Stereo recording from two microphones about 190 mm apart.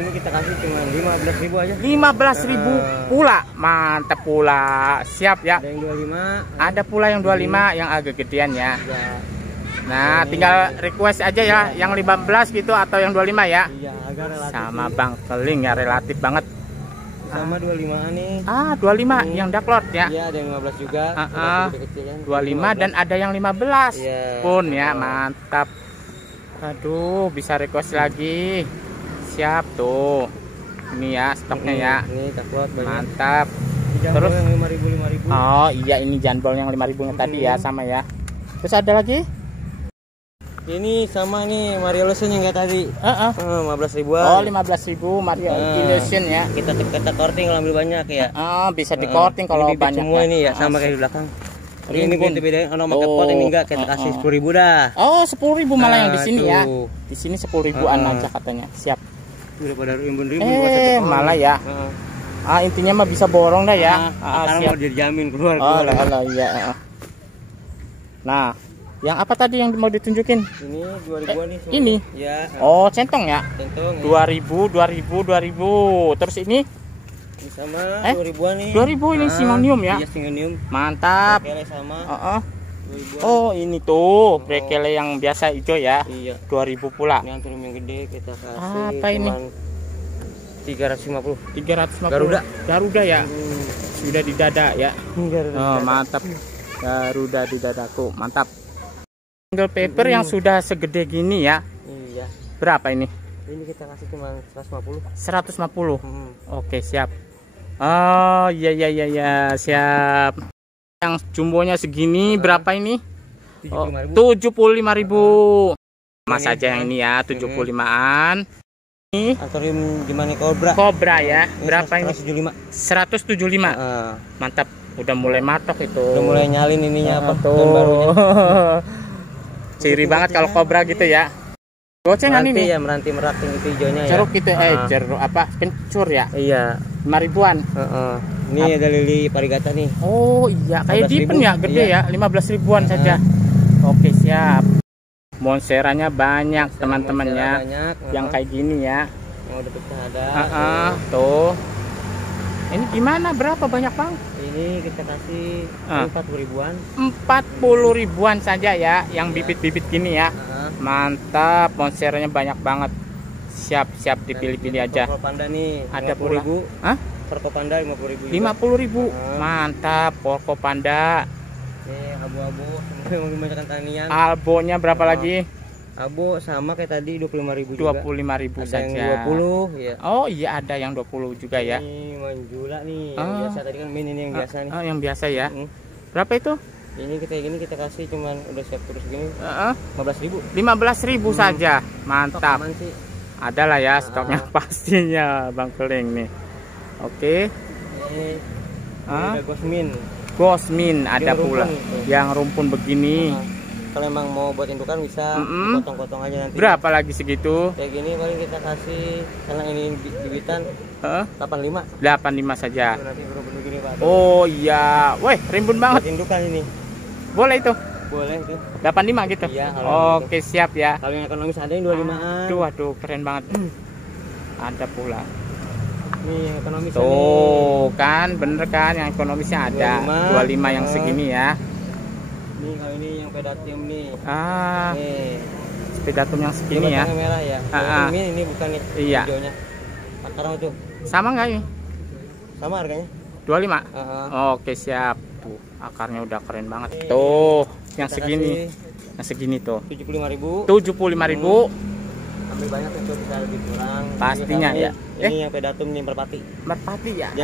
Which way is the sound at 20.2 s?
30° right (ahead or behind).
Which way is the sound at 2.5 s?
60° right (ahead or behind).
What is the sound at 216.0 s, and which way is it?
Speech, 40° right (ahead or behind).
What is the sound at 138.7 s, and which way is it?
Speech, 40° left (ahead or behind).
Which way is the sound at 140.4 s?
15° right (ahead or behind).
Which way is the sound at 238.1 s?
35° right (ahead or behind).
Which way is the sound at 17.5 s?
50° right (ahead or behind).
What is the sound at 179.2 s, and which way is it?
Speech, 55° right (ahead or behind).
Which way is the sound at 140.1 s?
20° right (ahead or behind).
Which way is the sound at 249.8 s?
35° right (ahead or behind).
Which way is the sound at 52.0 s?
55° left (ahead or behind).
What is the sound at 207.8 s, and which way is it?
Speech, 30° right (ahead or behind).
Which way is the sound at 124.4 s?
25° right (ahead or behind).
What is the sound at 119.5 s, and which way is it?
Speech, 20° left (ahead or behind).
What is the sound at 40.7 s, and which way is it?
Speech, 25° left (ahead or behind).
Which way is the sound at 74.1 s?
5° left (ahead or behind).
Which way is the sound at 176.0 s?
65° right (ahead or behind).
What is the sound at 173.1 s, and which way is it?
Speech, 55° right (ahead or behind).